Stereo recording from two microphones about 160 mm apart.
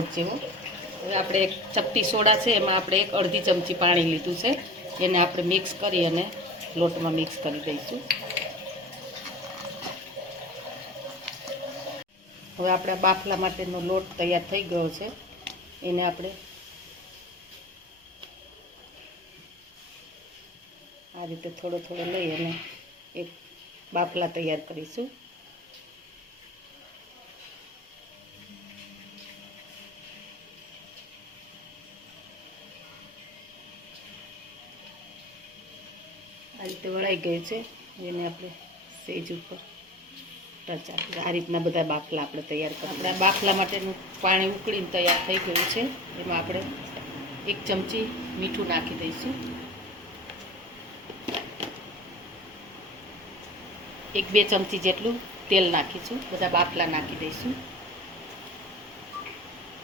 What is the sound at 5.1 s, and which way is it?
Speech, 50° right (ahead or behind).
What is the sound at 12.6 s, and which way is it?
Sizzle, 55° right (ahead or behind).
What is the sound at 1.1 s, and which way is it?
A woman's voice, 45° right (ahead or behind).